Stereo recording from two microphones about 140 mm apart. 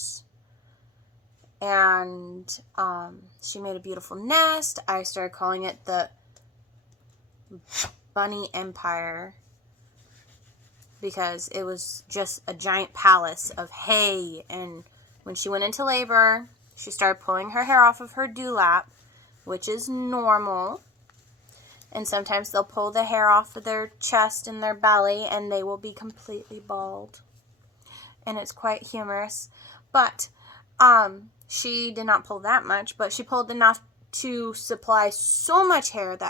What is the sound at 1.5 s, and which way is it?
A woman's voice, 20° right (ahead or behind).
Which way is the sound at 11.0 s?
20° right (ahead or behind).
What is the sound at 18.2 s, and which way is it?
A woman's voice, 20° right (ahead or behind).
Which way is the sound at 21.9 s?
20° right (ahead or behind).